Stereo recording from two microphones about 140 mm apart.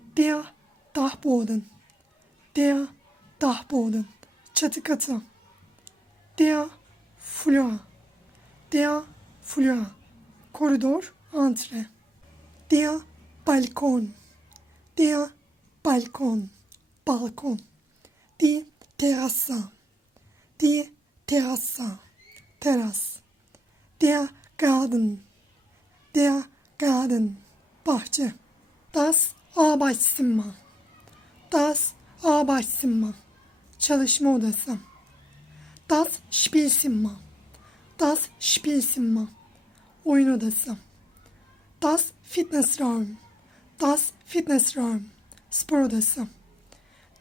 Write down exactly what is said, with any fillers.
Der Dachboden. Der Dachboden. Çatı katı. Der Flur. Der Flur. Koridor, antre. Der Balkon. Der Balkon. Balkon. Die Terrasse. Die Terrasse. Teras. Der Garten. Der Garten. Bahçe. Das Arbeitszimmer. Das Arbeitszimmer. Çalışma odası. Das Spielzimmer. Das Spielzimmer. Oyun odası. Das Fitnessraum. Das Fitnessraum. Spor odası.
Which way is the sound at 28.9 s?
5° left (ahead or behind).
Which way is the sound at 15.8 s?
20° right (ahead or behind).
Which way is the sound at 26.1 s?
20° right (ahead or behind).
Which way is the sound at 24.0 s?
20° right (ahead or behind).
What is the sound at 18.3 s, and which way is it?
A woman's voice, 25° right (ahead or behind).